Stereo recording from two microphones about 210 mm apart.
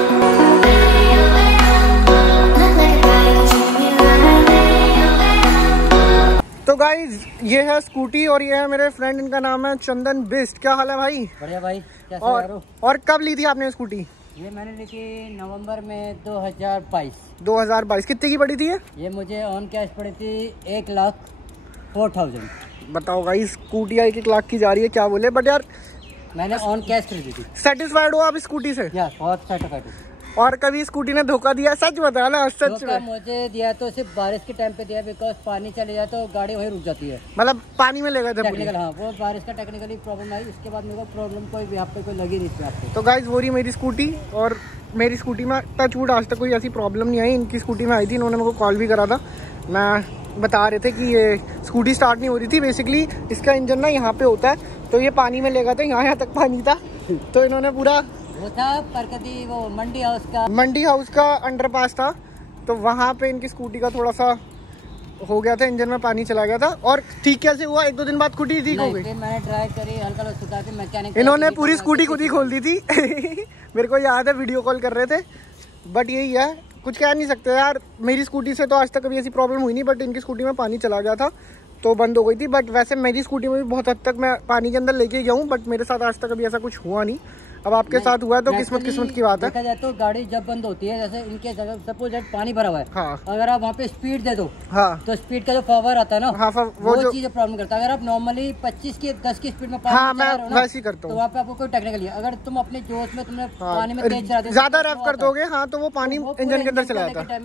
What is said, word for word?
तो गाइज ये है स्कूटी और ये है मेरे फ्रेंड, इनका नाम है चंदन बिस्ट। क्या हाल है भाई? बढ़िया भाई, कैसे और, और कब ली थी आपने स्कूटी? ये मैंने ली थी नवंबर में दो हज़ार बाईस। दो हज़ार बाईस कितने की पड़ी थी ये? ये मुझे ऑन कैश पड़ी थी एक लाख फोर थाउजेंड। बताओ गाइज, स्कूटी एक एक लाख की जा रही है, क्या बोले। बट यार मैंने ऑन कैश खरीदी थी। सेटिस्फाइड हो आप स्कूटी से? या बहुत सेटिस्फाइड हूँ। और कभी स्कूटी ने धोखा दिया? सच बता ना, सच में। मुझे दिया तो सिर्फ बारिश के टाइम पे दिया, बिकॉज पानी चले जाए तो गाड़ी वहीं रुक जाती है। मतलब पानी में ले गए थे टेक्निकल? हाँ, वो बारिश का टेक्निकली प्रॉब्लम आई, इसके बाद मेरे को प्रॉब्लम कोई भी यहाँ पे कोई लगी नहीं थी आपको। तो गाइज वो रही मेरी स्कूटी, और मेरी स्कूटी में टच वुड आज तक कोई ऐसी प्रॉब्लम नहीं आई। इनकी स्कूटी में आई थी, इन्होंने मेरे को कॉल भी करा था। मैं बता रहे थे कि ये स्कूटी स्टार्ट नहीं हो रही थी। बेसिकली इसका इंजन ना यहाँ पे होता है, तो ये पानी में ले गए थे, यहाँ यहाँ तक पानी था। तो इन्होंने पूरा वो था परकती, वो मंडी हाउस का मंडी हाउस का अंडरपास था, तो वहाँ पे इनकी स्कूटी का थोड़ा सा हो गया था, इंजन में पानी चला गया था। और ठीक कैसे हुआ, एक दो दिन बाद स्कूटी ठीक हो गई। मैंने ट्राई करी, हल्का हल्का सुधा के मैकेनिक, इन्होंने पूरी स्कूटी खुद ही खोल दी थी। मेरे को याद है, वीडियो कॉल कर रहे थे। बट यही है, कुछ कह नहीं सकते यार। मेरी स्कूटी से तो आज तक कभी ऐसी प्रॉब्लम हुई नहीं, बट इनकी स्कूटी में पानी चला गया था तो बंद हो गई थी। बट वैसे मेरी स्कूटी में भी बहुत हद तक मैं पानी के अंदर लेके गया हूँ, बट मेरे साथ आज तक कभी ऐसा कुछ हुआ नहीं। अब आपके साथ हुआ है तो किस्मत किस्मत की बात है। देखा जाए तो गाड़ी जब बंद होती है, जैसे इनके जगह सपोज पानी भरा हुआ है, हाँ, अगर आप वहाँ पे स्पीड दे दो, हाँ, तो स्पीड का जो पावर आता है ना, हाँ, वो, वो चीज प्रॉब्लम करता है। अगर आप नॉर्मली पच्चीस की दस की स्पीड में पानी, हाँ, मैं वैसे ही करता हूँ, तो वहाँ पे आपको कोई टेक्निकल है। अगर तुम अपने जोश में तुमने पानी में तेज चला दो, ज्यादा रैप कर दोगे, हाँ, तो वो पानी इंजन के अंदर चला जाता है।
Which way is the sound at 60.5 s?
15° left (ahead or behind).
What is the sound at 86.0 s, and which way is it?
Speech, 10° left (ahead or behind).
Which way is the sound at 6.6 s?
10° left (ahead or behind).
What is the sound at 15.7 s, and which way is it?
Speech, 5° left (ahead or behind).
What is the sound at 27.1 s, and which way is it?
Speech, 10° left (ahead or behind).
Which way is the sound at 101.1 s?
Centre (ahead or behind).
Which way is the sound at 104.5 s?
15° left (ahead or behind).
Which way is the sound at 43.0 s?
15° left (ahead or behind).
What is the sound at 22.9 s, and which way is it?
Speech, 10° left (ahead or behind).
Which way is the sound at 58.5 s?
Centre (ahead or behind).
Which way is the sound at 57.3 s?
25° left (ahead or behind).